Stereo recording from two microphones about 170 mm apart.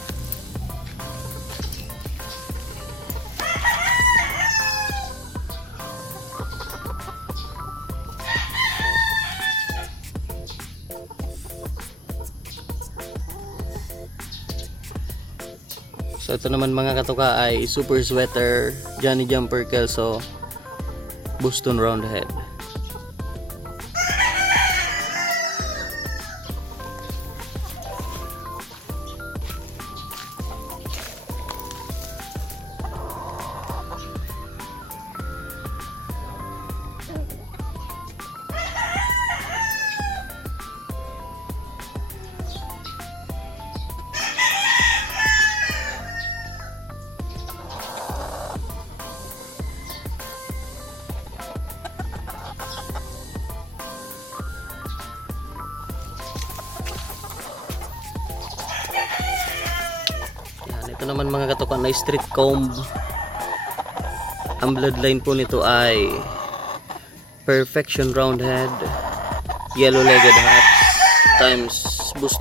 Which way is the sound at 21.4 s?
25° right (ahead or behind).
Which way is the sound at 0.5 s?
Centre (ahead or behind).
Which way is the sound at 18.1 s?
25° right (ahead or behind).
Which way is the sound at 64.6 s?
5° right (ahead or behind).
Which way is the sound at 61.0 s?
Centre (ahead or behind).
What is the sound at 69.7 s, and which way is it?
Speech, 5° right (ahead or behind).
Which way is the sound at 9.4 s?
Centre (ahead or behind).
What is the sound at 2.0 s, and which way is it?
Music, centre (ahead or behind).